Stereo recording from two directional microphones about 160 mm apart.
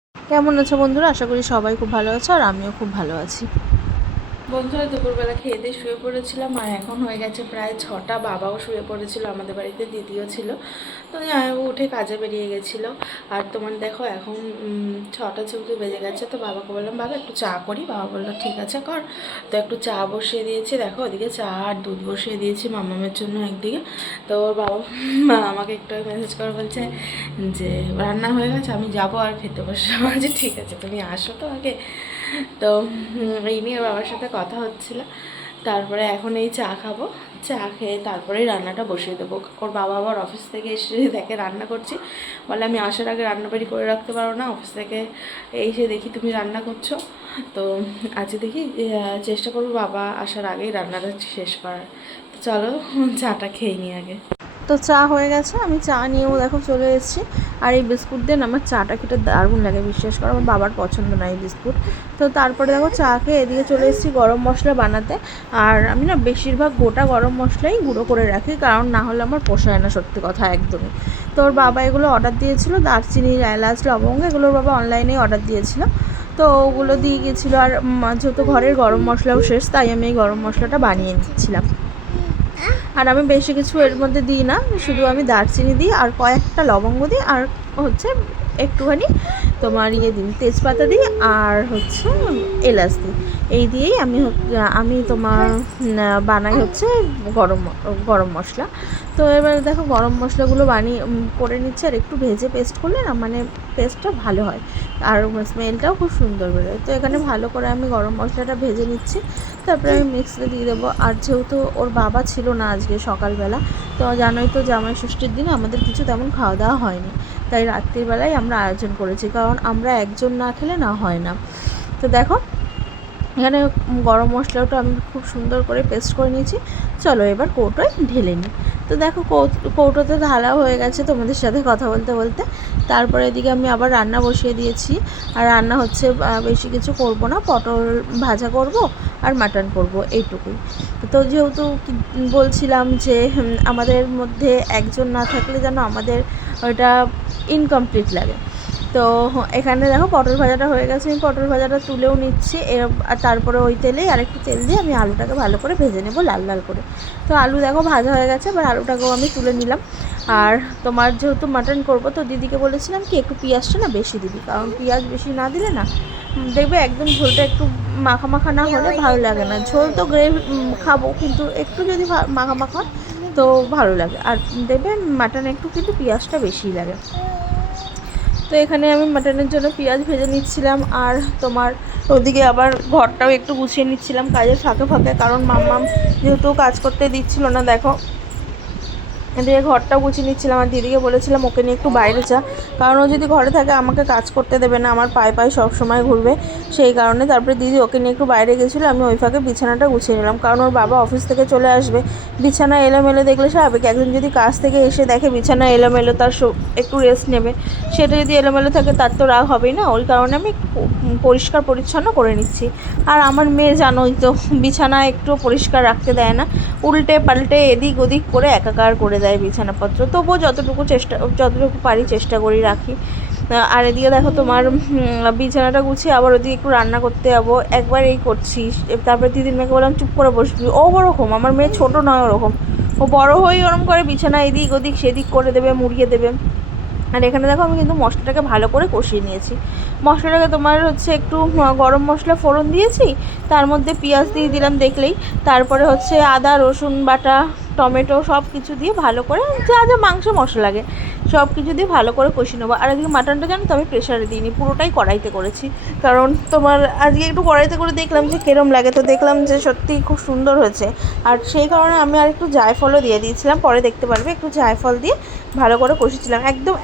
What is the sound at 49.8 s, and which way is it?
Speech, 20° left (ahead or behind).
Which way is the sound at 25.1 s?
15° left (ahead or behind).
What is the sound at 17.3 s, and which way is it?
A woman's voice, 20° left (ahead or behind).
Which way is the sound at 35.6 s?
25° left (ahead or behind).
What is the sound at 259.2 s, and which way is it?
A woman's voice, 25° right (ahead or behind).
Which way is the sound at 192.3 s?
30° right (ahead or behind).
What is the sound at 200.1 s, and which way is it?
A woman's voice, 25° right (ahead or behind).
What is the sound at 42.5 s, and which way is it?
A woman's voice, 15° left (ahead or behind).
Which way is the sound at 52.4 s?
20° left (ahead or behind).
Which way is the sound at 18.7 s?
15° left (ahead or behind).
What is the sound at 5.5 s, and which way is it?
A woman's voice, 15° left (ahead or behind).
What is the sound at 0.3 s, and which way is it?
Speech, 20° right (ahead or behind).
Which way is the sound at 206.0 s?
10° right (ahead or behind).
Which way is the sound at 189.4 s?
Centre (ahead or behind).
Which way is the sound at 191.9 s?
5° right (ahead or behind).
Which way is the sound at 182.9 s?
Centre (ahead or behind).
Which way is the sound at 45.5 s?
15° left (ahead or behind).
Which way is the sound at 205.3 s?
5° right (ahead or behind).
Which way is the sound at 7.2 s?
20° left (ahead or behind).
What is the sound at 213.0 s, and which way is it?
A woman's voice, 20° right (ahead or behind).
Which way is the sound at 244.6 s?
10° right (ahead or behind).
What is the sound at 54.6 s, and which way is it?
A woman's voice, 20° right (ahead or behind).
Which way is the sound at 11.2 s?
15° left (ahead or behind).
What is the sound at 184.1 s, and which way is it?
A woman's voice, 25° right (ahead or behind).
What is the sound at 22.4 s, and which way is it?
A woman's voice, 20° left (ahead or behind).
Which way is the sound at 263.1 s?
5° right (ahead or behind).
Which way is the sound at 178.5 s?
10° right (ahead or behind).